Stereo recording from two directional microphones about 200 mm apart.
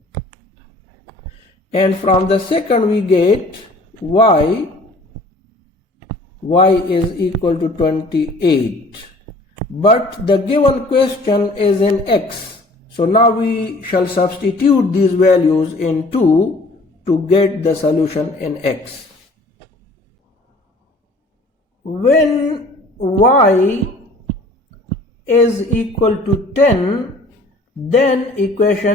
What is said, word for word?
And from the second we get y, y is equal to twenty-eight. But the given question is in x. So now we shall substitute these values in two to get the solution in x. When y is equal to ten, then equation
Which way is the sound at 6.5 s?
25° left (ahead or behind).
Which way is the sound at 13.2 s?
45° left (ahead or behind).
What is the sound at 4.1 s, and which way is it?
Speech, 25° left (ahead or behind).